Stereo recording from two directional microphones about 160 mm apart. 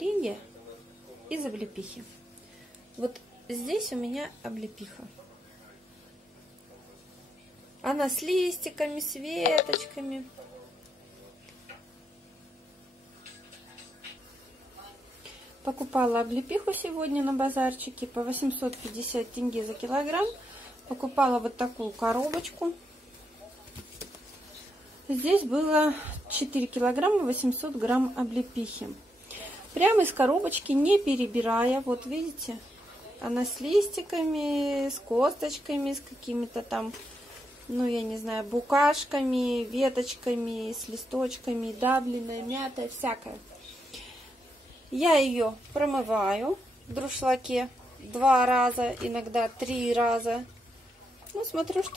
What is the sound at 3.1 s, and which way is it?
Speech, centre (ahead or behind).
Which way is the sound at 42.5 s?
20° right (ahead or behind).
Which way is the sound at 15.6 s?
10° right (ahead or behind).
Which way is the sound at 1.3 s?
5° right (ahead or behind).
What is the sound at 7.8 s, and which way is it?
Speech, centre (ahead or behind).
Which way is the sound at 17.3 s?
10° right (ahead or behind).